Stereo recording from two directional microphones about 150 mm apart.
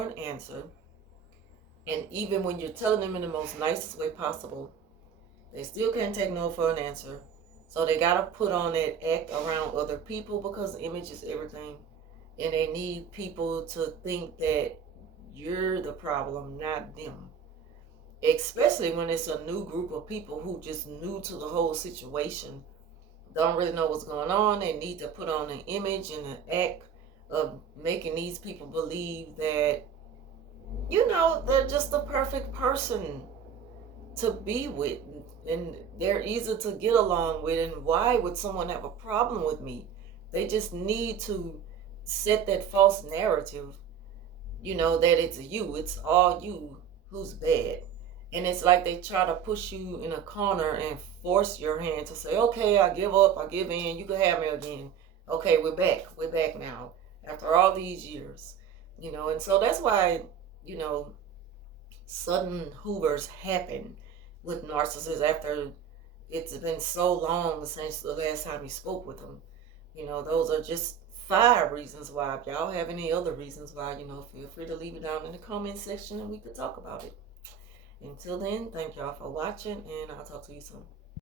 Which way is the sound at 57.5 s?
15° right (ahead or behind).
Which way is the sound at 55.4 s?
15° right (ahead or behind).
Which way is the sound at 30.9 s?
15° right (ahead or behind).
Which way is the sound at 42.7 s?
15° right (ahead or behind).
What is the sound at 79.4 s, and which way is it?
Speech, 15° right (ahead or behind).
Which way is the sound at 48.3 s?
15° right (ahead or behind).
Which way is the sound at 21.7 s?
15° right (ahead or behind).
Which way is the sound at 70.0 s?
20° right (ahead or behind).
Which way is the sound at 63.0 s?
15° right (ahead or behind).